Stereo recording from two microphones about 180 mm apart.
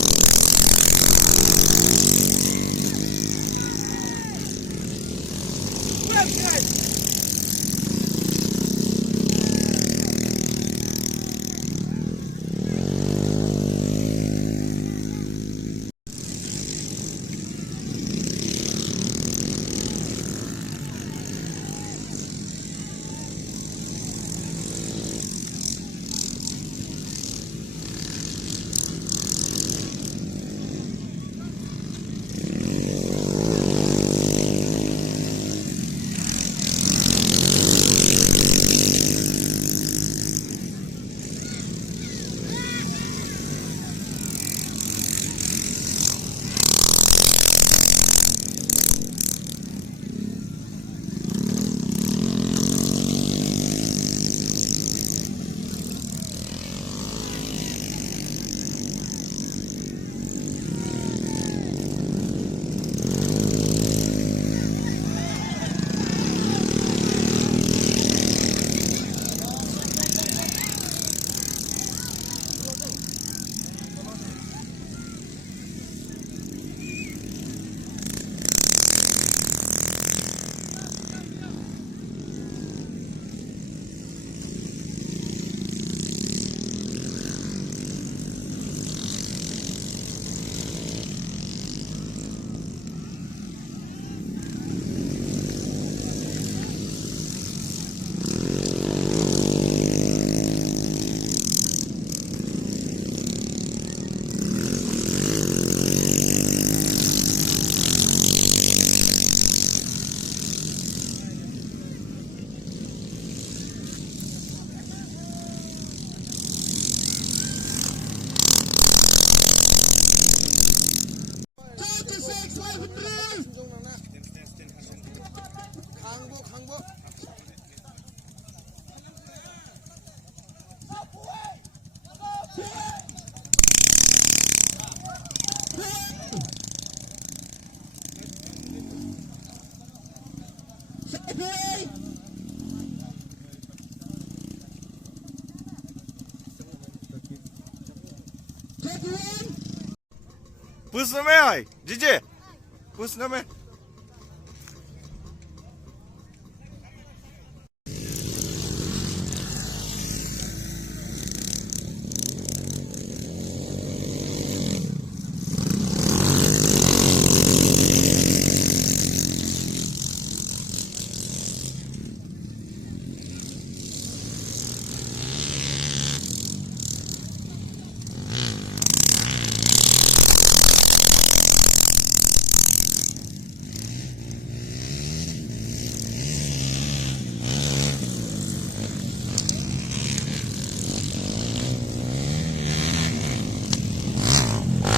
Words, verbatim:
Push na mày ơi, G G, push na mày.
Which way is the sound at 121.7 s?
20° left (ahead or behind).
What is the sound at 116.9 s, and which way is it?
Vehicle, 30° right (ahead or behind).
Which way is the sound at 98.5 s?
5° right (ahead or behind).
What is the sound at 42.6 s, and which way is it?
Vehicle, 70° right (ahead or behind).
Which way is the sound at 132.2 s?
25° left (ahead or behind).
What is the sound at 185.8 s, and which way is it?
Vehicle, 50° left (ahead or behind).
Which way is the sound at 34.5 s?
40° left (ahead or behind).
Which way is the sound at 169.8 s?
20° left (ahead or behind).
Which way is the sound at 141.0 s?
10° left (ahead or behind).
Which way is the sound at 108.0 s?
15° left (ahead or behind).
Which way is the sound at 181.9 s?
60° left (ahead or behind).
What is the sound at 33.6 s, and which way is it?
Vehicle, centre (ahead or behind).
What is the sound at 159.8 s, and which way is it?
Vehicle, 45° left (ahead or behind).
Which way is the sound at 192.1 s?
35° right (ahead or behind).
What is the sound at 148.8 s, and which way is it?
Vehicle, 15° left (ahead or behind).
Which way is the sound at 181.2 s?
40° left (ahead or behind).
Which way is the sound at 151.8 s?
Centre (ahead or behind).